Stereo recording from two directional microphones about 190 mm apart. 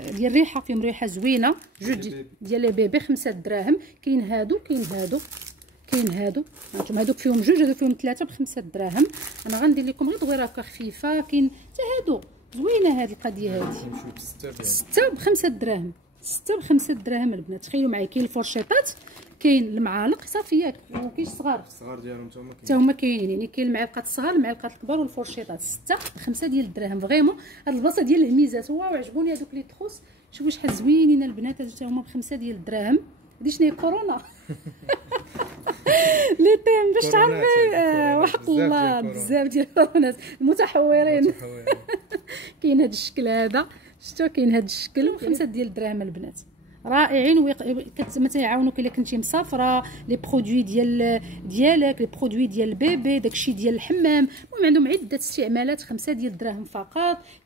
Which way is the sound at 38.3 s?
50° right (ahead or behind).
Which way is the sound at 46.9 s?
40° right (ahead or behind).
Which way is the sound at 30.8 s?
55° right (ahead or behind).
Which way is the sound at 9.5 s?
65° right (ahead or behind).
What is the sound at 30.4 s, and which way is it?
Speech, 65° right (ahead or behind).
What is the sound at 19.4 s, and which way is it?
A woman's voice, 45° right (ahead or behind).